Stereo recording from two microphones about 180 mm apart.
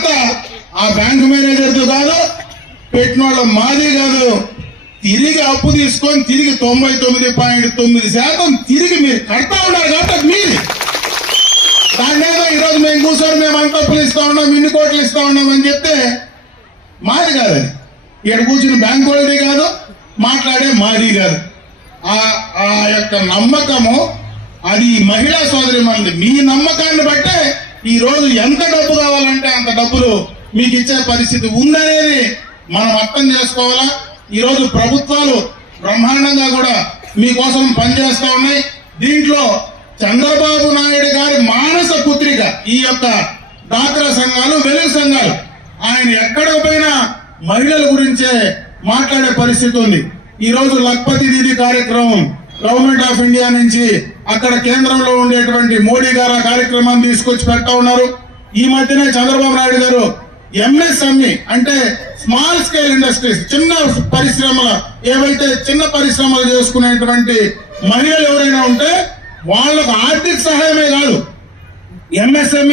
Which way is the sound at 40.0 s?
30° left (ahead or behind).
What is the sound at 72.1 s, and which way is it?
A man's voice, 35° left (ahead or behind).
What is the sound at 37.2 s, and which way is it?
A man's voice, 30° left (ahead or behind).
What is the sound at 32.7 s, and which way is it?
A man's voice, 30° left (ahead or behind).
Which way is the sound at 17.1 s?
30° left (ahead or behind).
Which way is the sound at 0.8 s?
35° left (ahead or behind).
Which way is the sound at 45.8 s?
35° left (ahead or behind).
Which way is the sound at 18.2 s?
30° left (ahead or behind).